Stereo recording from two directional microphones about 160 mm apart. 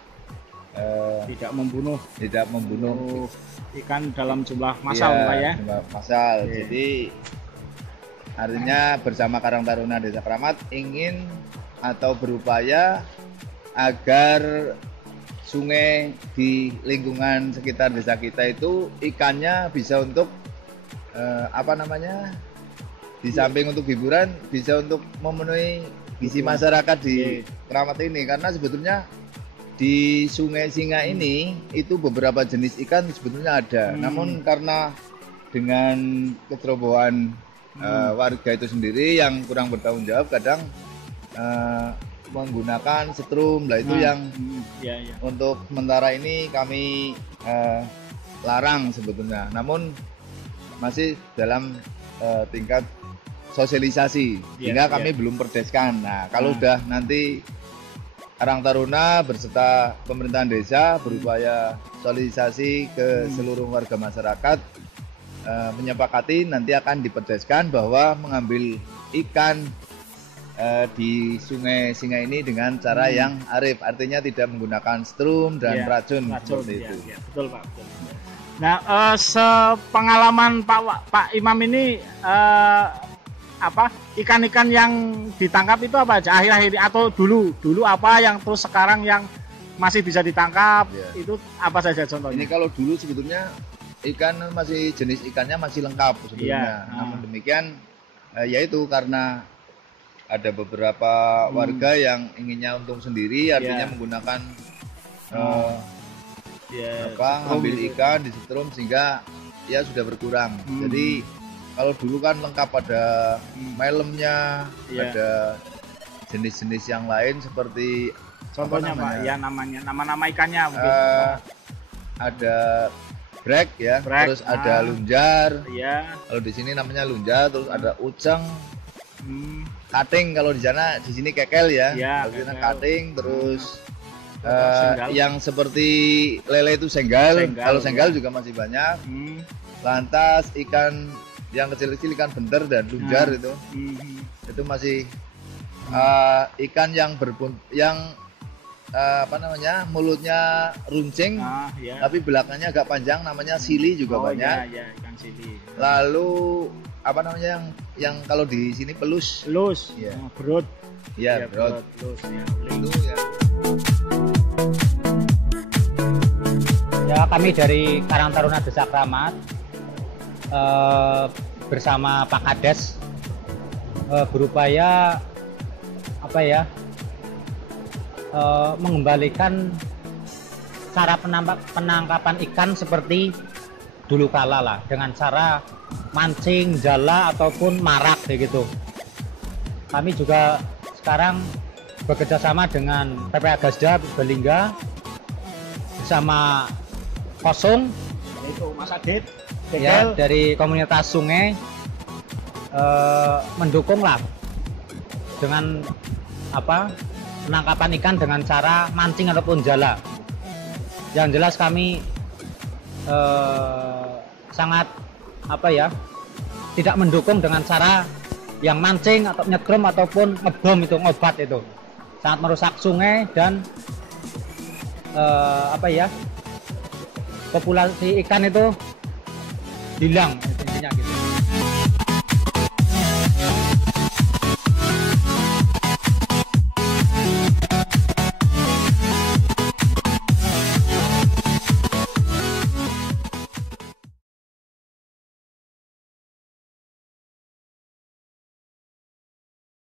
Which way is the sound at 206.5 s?
65° right (ahead or behind).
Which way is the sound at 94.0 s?
65° right (ahead or behind).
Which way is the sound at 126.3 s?
75° right (ahead or behind).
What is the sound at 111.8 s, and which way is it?
Speech, 65° right (ahead or behind).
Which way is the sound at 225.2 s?
75° right (ahead or behind).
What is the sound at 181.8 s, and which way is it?
Speech, 70° right (ahead or behind).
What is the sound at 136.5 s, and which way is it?
Speech, 70° right (ahead or behind).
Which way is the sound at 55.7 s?
55° right (ahead or behind).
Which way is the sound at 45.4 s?
60° right (ahead or behind).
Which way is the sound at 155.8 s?
70° right (ahead or behind).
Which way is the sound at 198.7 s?
20° left (ahead or behind).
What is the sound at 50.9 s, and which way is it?
Speech, 70° right (ahead or behind).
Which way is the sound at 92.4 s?
55° right (ahead or behind).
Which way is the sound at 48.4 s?
70° right (ahead or behind).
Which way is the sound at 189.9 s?
75° right (ahead or behind).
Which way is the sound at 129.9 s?
70° right (ahead or behind).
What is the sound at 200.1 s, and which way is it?
Speech, 70° right (ahead or behind).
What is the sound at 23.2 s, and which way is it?
Speech, 65° right (ahead or behind).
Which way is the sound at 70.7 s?
50° right (ahead or behind).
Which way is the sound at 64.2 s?
65° right (ahead or behind).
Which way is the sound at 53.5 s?
65° right (ahead or behind).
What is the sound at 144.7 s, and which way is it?
Speech, 75° right (ahead or behind).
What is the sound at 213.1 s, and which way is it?
Speech, 75° right (ahead or behind).